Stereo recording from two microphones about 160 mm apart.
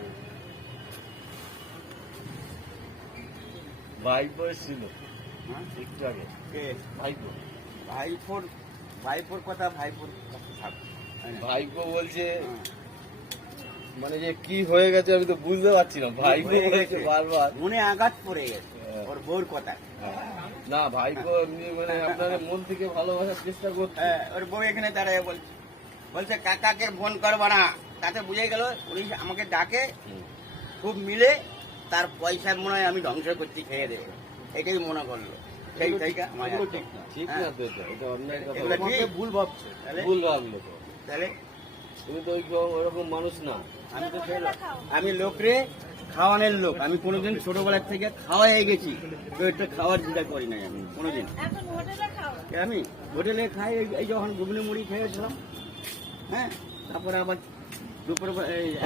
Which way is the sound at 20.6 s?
85° right.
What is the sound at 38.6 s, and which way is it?
A man's voice, 20° right (ahead or behind).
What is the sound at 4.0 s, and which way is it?
Speech, 75° right (ahead or behind).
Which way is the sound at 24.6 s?
20° right (ahead or behind).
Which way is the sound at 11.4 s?
60° right (ahead or behind).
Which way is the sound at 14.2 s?
90° right.